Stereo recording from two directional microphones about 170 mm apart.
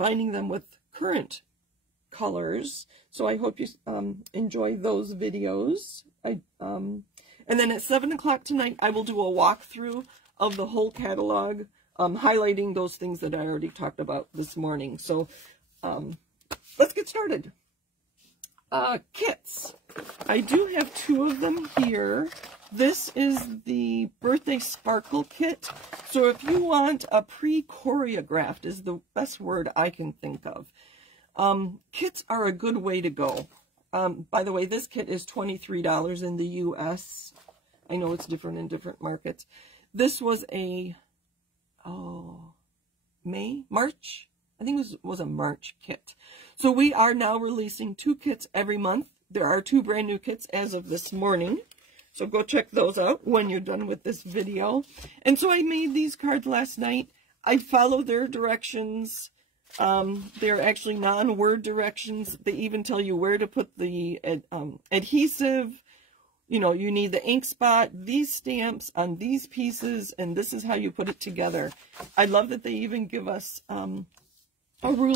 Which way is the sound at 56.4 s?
45° right (ahead or behind).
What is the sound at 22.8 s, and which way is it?
Speech, 40° right (ahead or behind).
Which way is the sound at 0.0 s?
35° right (ahead or behind).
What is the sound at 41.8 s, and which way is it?
Mantra, 30° right (ahead or behind).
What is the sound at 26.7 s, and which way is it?
Speech, 40° right (ahead or behind).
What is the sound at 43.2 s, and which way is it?
Speech, 35° right (ahead or behind).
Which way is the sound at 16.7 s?
40° right (ahead or behind).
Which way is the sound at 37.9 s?
30° right (ahead or behind).